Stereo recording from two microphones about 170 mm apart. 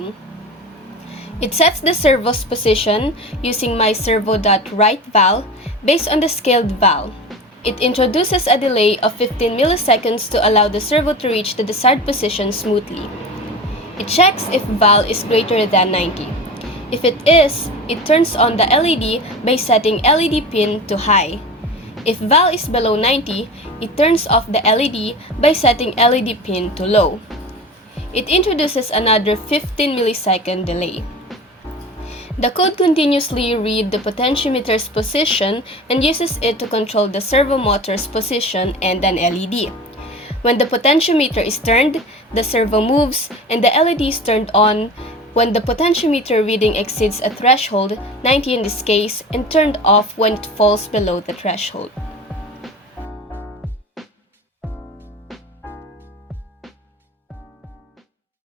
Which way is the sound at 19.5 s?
35° left (ahead or behind).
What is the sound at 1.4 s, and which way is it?
A woman's voice, 35° left (ahead or behind).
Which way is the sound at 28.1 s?
35° left (ahead or behind).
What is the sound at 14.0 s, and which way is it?
A woman's voice, 35° left (ahead or behind).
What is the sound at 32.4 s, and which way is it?
Speech, 35° left (ahead or behind).